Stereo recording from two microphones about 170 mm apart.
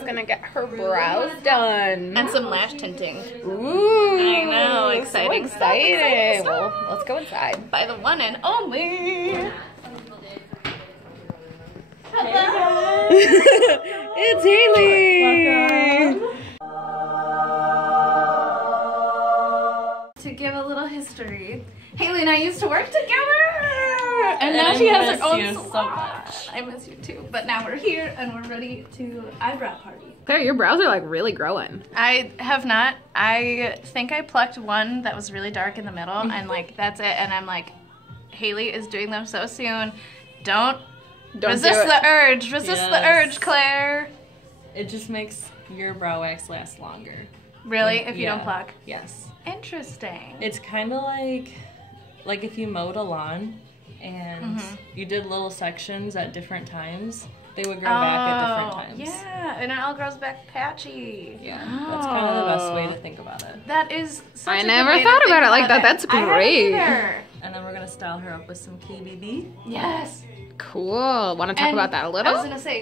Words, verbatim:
Gonna get her brows done and some lash tinting. Ooh, I know, exciting, so exciting. Stuff, exciting stuff. Well, let's go inside. By the one and only. Hello. It's Haley. Welcome. To give a little history, Haley and I used to work together. And, and now I she has her own salon. So much. I miss you too. But now we're here and we're ready to eyebrow party. Claire, your brows are like really growing. I have not. I think I plucked one that was really dark in the middle and like that's it. And I'm like, Haley is doing them so soon. Don't, Don't resist do the urge. Resist yes. the urge, Claire. It just makes your brow wax last longer. Really? Like, if you yeah. don't pluck? Yes. Interesting. It's kind of like, like if you mowed a lawn and mm-hmm. you did little sections at different times, they would grow oh, back at different times. Yeah, and it all grows back patchy. Yeah, oh. that's kind of the best way to think about it. That is such I a never good thought way about it like that. It. That's great. And then we're going to style her up with some K B B. Yes. Cool. Want to talk and about that a little? I was going to say,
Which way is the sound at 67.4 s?
30° left (ahead or behind).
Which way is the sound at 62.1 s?
35° left (ahead or behind).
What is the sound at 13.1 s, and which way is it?
Speech, 70° left (ahead or behind).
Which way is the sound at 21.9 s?
15° right (ahead or behind).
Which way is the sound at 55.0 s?
45° left (ahead or behind).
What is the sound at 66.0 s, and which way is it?
A woman's voice, 20° right (ahead or behind).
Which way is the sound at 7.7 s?
35° right (ahead or behind).